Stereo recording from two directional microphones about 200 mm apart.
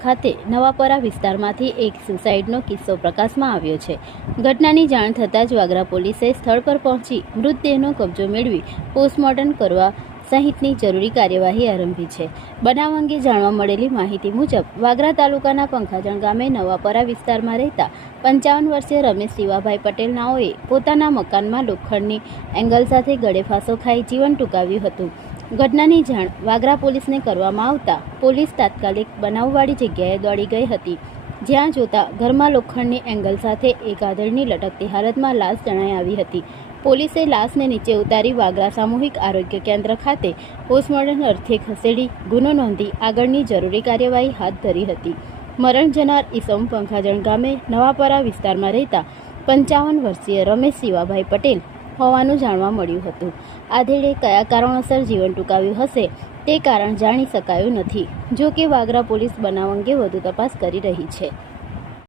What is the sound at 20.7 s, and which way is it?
Speech, 25° right (ahead or behind).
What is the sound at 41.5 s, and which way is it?
A woman's voice, 25° right (ahead or behind).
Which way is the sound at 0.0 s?
30° right (ahead or behind).